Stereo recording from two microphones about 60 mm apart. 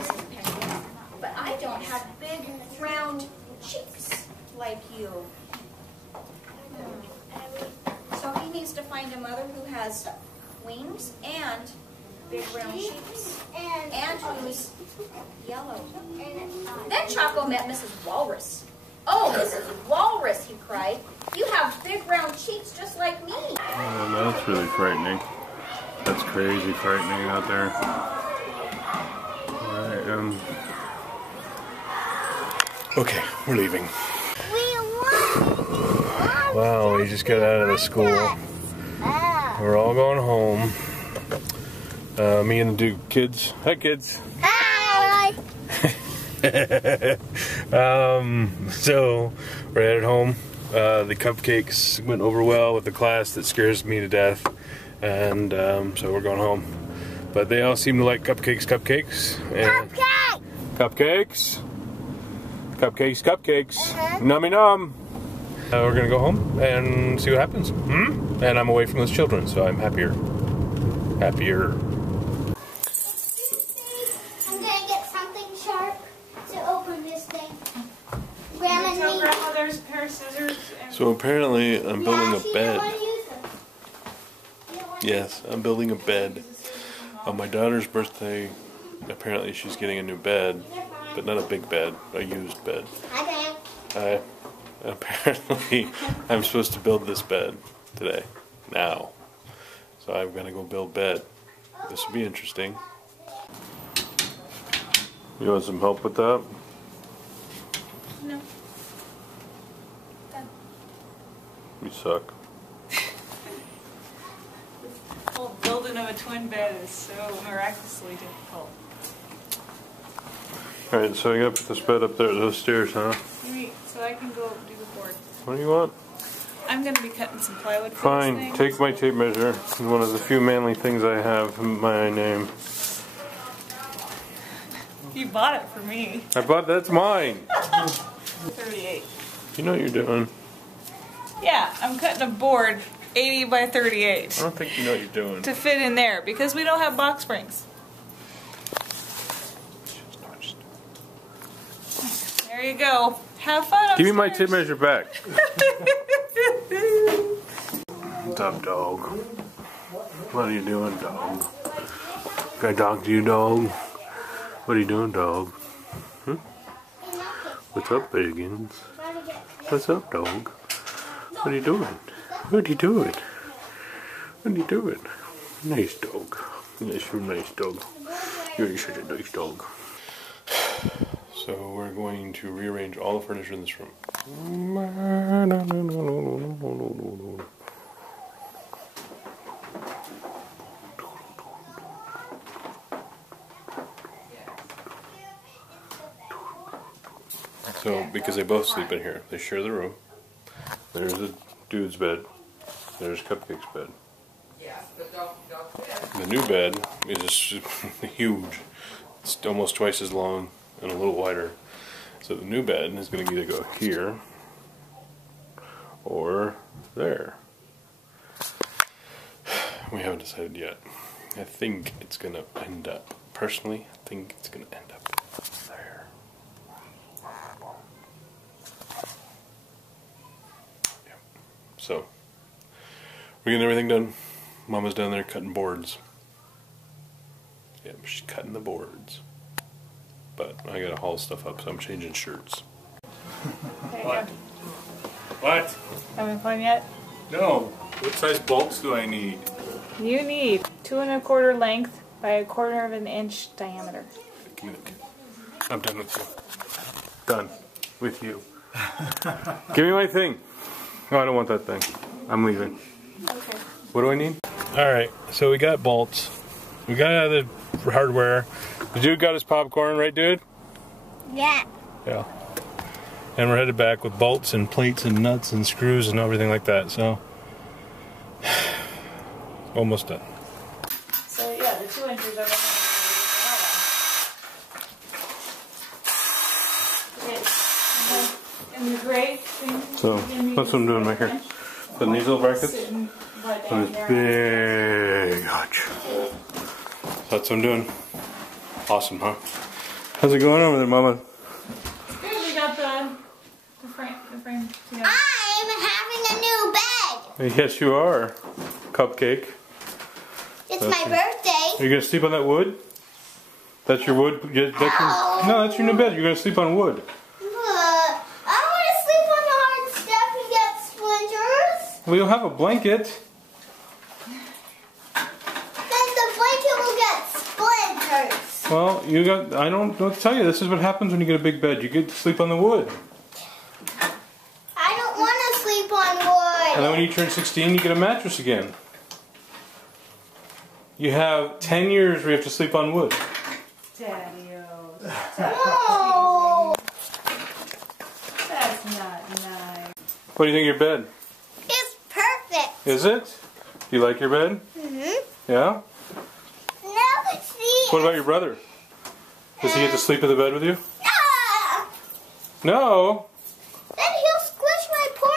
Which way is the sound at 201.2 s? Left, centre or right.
Centre.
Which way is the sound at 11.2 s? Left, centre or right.
Centre.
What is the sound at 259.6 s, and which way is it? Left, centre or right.
Speech, right.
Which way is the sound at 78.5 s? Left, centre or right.
Right.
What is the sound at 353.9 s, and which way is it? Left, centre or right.
Speech, centre.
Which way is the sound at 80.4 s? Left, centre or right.
Centre.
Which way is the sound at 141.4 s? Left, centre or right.
Centre.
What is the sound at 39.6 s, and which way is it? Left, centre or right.
Speech, centre.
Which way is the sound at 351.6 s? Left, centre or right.
Centre.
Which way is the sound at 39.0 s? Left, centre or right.
Right.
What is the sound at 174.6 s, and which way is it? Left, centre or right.
Speech, centre.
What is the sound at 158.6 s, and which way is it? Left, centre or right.
Speech, right.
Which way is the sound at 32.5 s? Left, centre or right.
Centre.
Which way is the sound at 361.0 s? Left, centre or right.
Centre.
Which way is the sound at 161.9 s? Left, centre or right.
Centre.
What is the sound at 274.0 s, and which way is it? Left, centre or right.
Speech, centre.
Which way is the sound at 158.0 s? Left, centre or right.
Centre.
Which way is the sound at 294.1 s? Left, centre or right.
Left.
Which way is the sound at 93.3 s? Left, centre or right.
Left.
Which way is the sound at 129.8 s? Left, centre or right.
Right.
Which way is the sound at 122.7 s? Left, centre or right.
Centre.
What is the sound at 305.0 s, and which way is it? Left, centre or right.
Child singing, centre.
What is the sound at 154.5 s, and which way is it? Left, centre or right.
Speech, centre.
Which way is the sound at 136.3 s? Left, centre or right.
Right.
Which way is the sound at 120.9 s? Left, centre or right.
Centre.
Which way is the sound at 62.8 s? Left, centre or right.
Left.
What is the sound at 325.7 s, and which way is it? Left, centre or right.
Children playing, centre.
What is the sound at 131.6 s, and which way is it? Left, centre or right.
Speech, right.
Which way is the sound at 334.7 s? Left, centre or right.
Centre.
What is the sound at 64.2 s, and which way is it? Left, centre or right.
Speech, left.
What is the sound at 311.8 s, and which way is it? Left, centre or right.
Speech, centre.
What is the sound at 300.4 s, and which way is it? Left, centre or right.
Speech, left.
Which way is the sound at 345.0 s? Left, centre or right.
Centre.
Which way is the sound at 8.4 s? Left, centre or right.
Centre.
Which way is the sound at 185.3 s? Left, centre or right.
Right.